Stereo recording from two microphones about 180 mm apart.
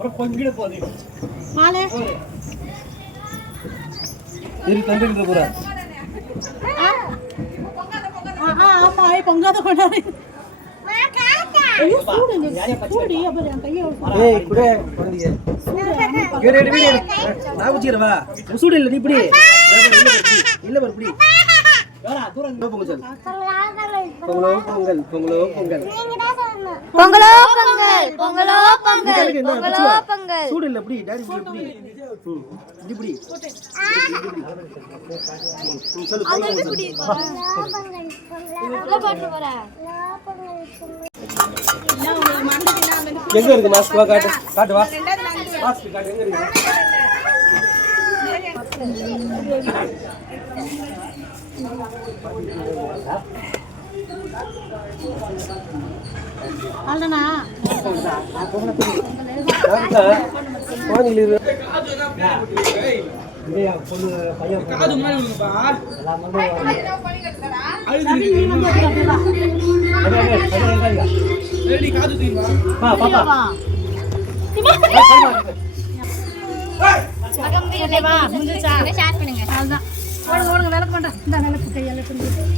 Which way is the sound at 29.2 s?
35° right (ahead or behind).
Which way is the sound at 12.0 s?
20° left (ahead or behind).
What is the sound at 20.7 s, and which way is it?
A child's voice, 55° right (ahead or behind).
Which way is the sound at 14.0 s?
25° left (ahead or behind).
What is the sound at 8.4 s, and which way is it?
Speech, 65° right (ahead or behind).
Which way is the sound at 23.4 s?
20° right (ahead or behind).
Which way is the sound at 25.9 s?
20° right (ahead or behind).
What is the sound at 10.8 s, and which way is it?
Children playing, 55° right (ahead or behind).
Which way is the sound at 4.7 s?
50° right (ahead or behind).